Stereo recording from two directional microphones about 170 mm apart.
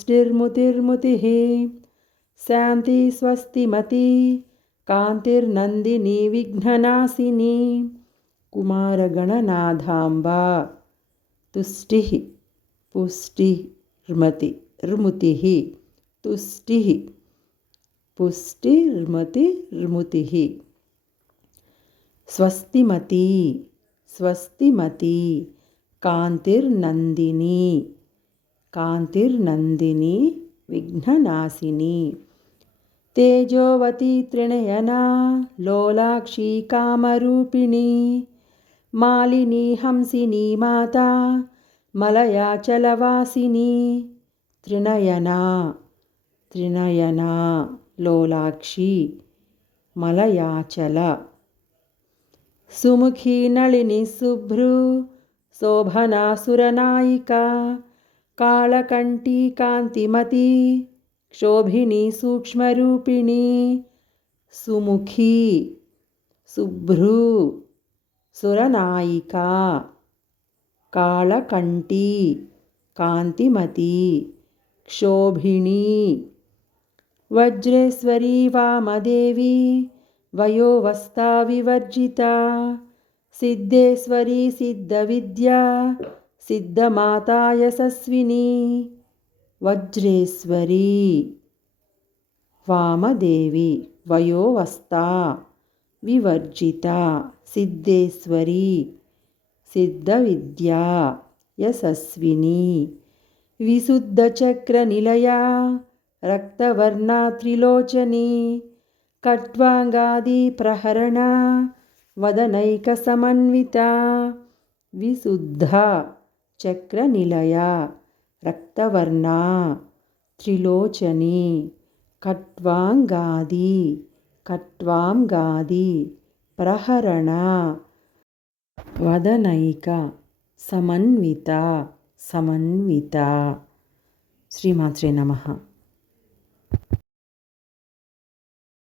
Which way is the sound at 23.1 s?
35° left (ahead or behind).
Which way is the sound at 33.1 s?
35° left (ahead or behind).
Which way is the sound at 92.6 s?
35° left (ahead or behind).